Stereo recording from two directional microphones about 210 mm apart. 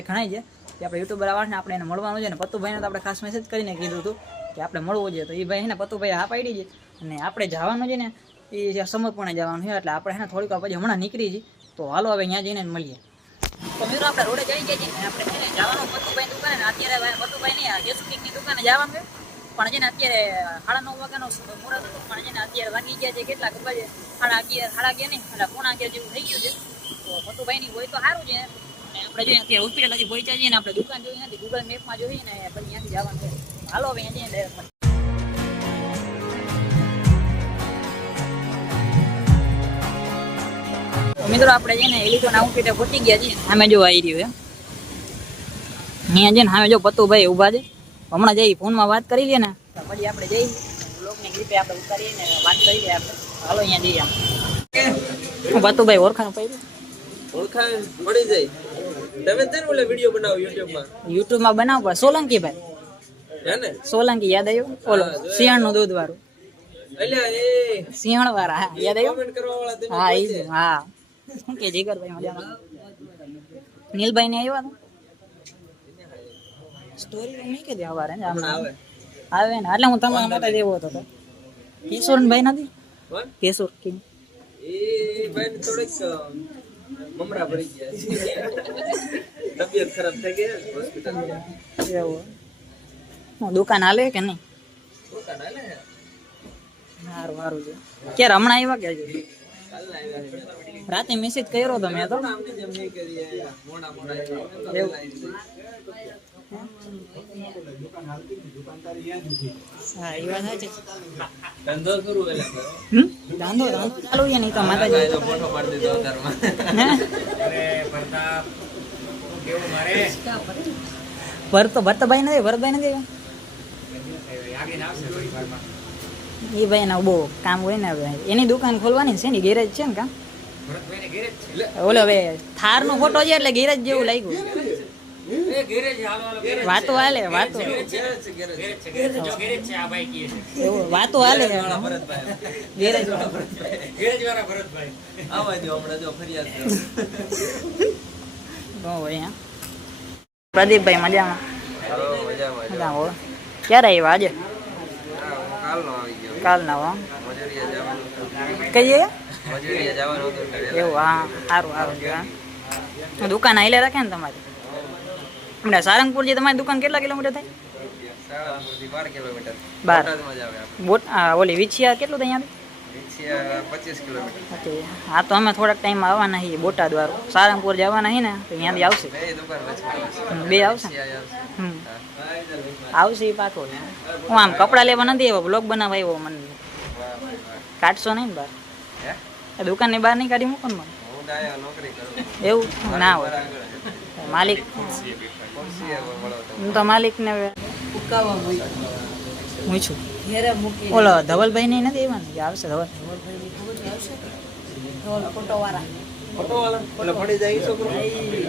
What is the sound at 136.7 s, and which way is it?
Speech, centre (ahead or behind).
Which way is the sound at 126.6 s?
15° left (ahead or behind).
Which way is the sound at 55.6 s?
Centre (ahead or behind).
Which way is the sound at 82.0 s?
15° right (ahead or behind).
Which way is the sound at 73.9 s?
Centre (ahead or behind).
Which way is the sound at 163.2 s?
Centre (ahead or behind).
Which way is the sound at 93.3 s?
Centre (ahead or behind).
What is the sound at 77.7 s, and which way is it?
Speech, centre (ahead or behind).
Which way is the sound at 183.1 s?
30° right (ahead or behind).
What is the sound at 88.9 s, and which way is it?
Speech, 10° right (ahead or behind).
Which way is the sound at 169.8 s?
5° right (ahead or behind).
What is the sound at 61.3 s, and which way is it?
A man's voice, 15° right (ahead or behind).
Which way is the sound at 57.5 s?
5° right (ahead or behind).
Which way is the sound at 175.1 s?
5° right (ahead or behind).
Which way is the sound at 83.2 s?
10° left (ahead or behind).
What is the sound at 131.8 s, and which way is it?
Speech, 5° left (ahead or behind).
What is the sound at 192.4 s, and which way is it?
Speech, 5° right (ahead or behind).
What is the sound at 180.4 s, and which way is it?
Speech, 5° right (ahead or behind).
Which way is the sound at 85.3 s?
5° right (ahead or behind).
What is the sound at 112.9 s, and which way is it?
Speech, 15° right (ahead or behind).